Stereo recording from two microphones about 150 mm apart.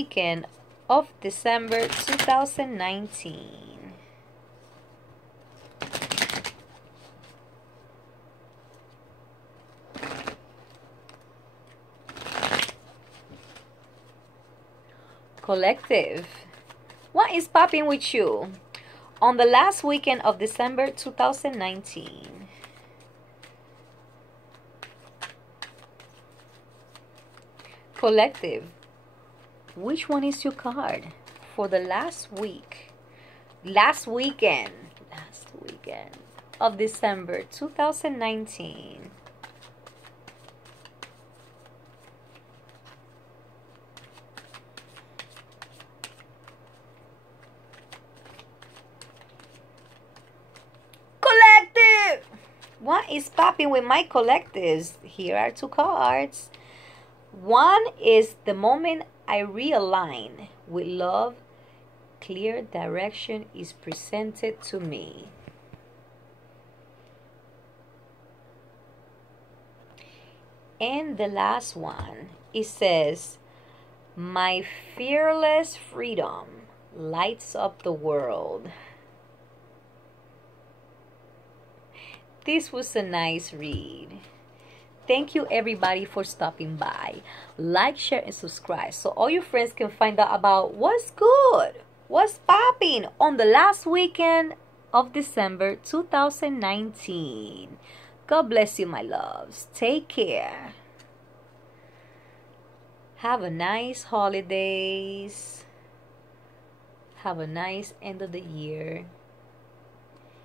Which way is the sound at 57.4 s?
Centre (ahead or behind).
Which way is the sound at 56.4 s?
Centre (ahead or behind).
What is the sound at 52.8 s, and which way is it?
A woman's voice, 5° right (ahead or behind).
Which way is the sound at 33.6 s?
5° right (ahead or behind).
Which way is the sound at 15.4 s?
5° right (ahead or behind).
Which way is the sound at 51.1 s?
10° right (ahead or behind).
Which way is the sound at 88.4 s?
10° right (ahead or behind).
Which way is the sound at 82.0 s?
5° right (ahead or behind).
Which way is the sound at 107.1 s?
5° right (ahead or behind).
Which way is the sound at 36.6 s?
10° right (ahead or behind).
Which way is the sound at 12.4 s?
35° left (ahead or behind).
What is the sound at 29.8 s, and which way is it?
Speech, 10° right (ahead or behind).